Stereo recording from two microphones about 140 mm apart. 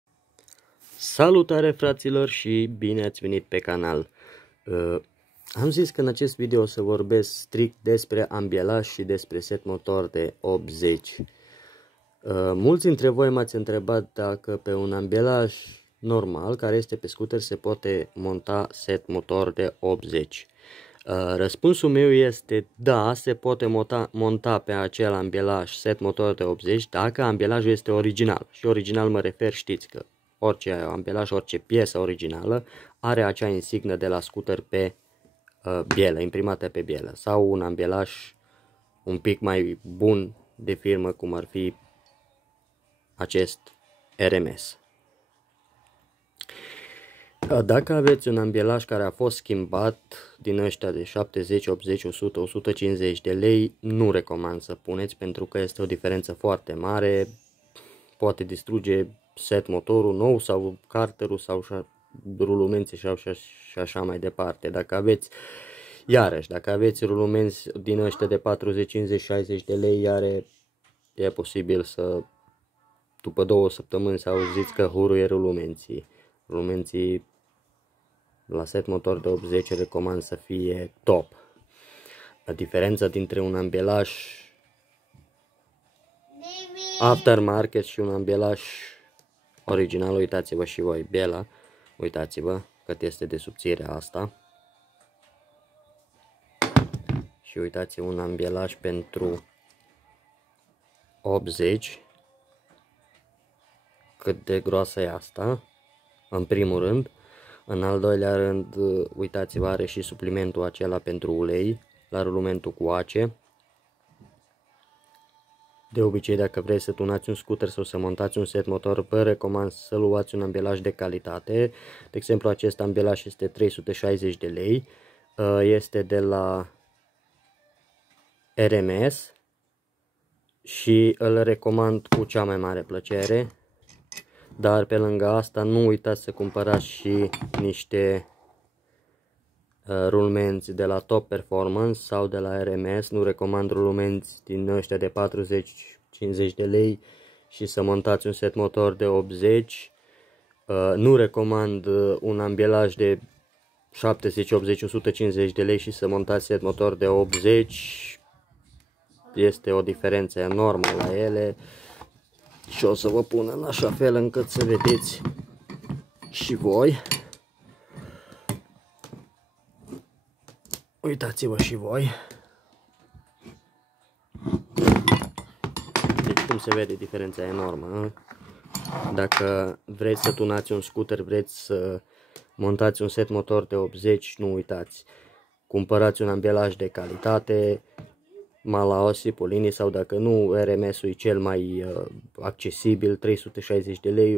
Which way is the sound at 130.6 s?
10° left (ahead or behind).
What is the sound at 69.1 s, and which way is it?
Speech, 30° left (ahead or behind).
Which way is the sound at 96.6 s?
5° left (ahead or behind).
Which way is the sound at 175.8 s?
15° left (ahead or behind).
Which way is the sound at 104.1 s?
10° left (ahead or behind).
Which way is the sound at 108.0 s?
10° left (ahead or behind).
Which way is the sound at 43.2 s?
5° left (ahead or behind).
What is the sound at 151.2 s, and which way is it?
Speech, 5° left (ahead or behind).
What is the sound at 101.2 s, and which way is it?
Speech, centre (ahead or behind).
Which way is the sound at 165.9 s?
Centre (ahead or behind).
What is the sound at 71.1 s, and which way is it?
Speech, centre (ahead or behind).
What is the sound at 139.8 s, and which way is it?
Speech, 10° left (ahead or behind).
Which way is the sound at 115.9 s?
5° left (ahead or behind).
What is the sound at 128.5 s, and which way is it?
Speech, 10° left (ahead or behind).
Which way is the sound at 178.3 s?
20° left (ahead or behind).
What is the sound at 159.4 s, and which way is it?
Speech, 10° left (ahead or behind).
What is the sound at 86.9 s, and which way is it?
Speech, 5° left (ahead or behind).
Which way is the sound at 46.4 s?
Centre (ahead or behind).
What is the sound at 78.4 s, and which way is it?
Speech, 15° left (ahead or behind).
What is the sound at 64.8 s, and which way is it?
Speech, 15° left (ahead or behind).